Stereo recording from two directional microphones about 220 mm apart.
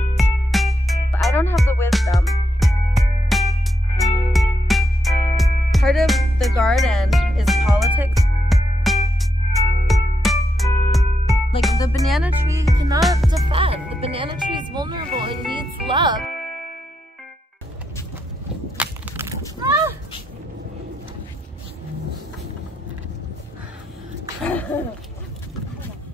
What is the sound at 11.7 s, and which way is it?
Music, 15° left (ahead or behind).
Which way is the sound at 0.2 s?
Centre (ahead or behind).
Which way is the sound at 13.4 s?
25° right (ahead or behind).